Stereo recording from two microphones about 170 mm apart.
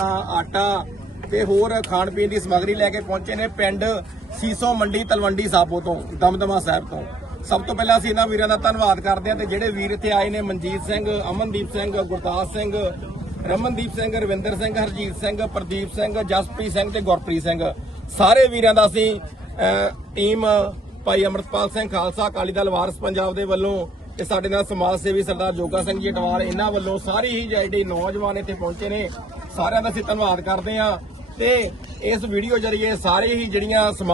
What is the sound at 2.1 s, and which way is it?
Speech, 55° right (ahead or behind).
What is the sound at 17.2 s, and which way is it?
A man's voice, 40° right (ahead or behind).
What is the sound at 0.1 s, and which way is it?
Speech, 15° right (ahead or behind).